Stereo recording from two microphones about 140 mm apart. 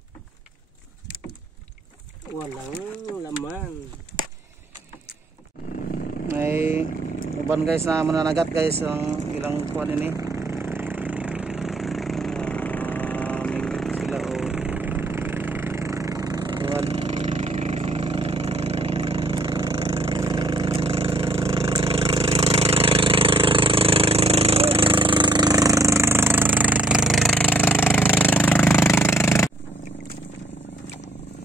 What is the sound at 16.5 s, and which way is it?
Vehicle, 45° right (ahead or behind).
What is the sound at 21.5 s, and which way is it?
Engine, 40° right (ahead or behind).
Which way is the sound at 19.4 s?
35° right (ahead or behind).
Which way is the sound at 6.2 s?
15° right (ahead or behind).